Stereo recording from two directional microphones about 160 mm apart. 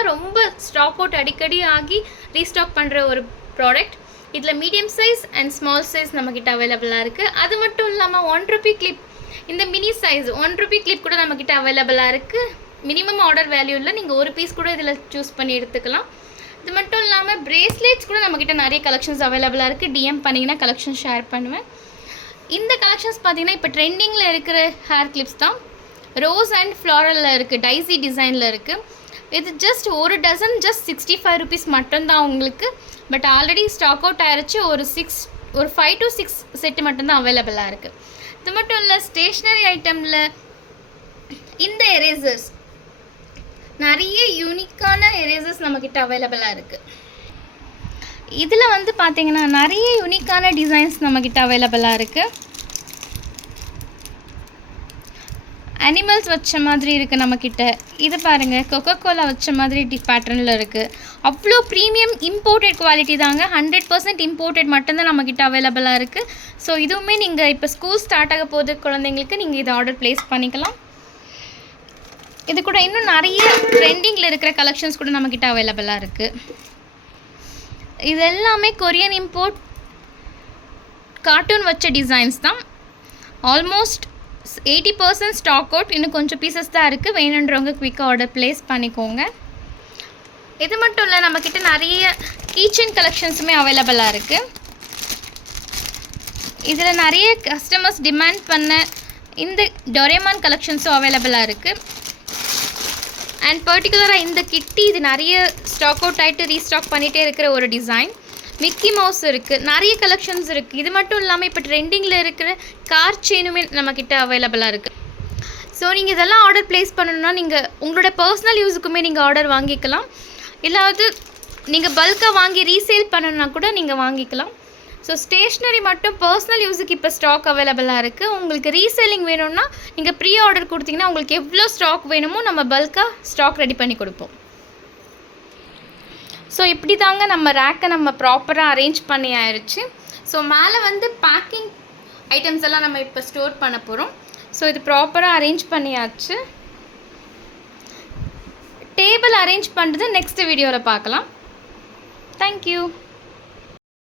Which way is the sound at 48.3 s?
5° left (ahead or behind).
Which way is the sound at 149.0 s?
10° left (ahead or behind).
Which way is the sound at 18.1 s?
60° left (ahead or behind).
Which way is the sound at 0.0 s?
40° left (ahead or behind).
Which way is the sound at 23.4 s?
60° left (ahead or behind).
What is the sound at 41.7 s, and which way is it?
A woman's voice, 55° left (ahead or behind).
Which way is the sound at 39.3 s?
40° left (ahead or behind).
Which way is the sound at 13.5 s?
35° left (ahead or behind).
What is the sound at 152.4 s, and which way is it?
A woman's voice, 5° left (ahead or behind).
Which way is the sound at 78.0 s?
Centre (ahead or behind).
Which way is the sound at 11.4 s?
35° left (ahead or behind).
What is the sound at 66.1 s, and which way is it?
A woman's voice, 5° left (ahead or behind).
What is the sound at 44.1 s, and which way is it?
Child singing, 55° left (ahead or behind).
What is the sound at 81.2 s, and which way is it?
A woman's voice, 5° left (ahead or behind).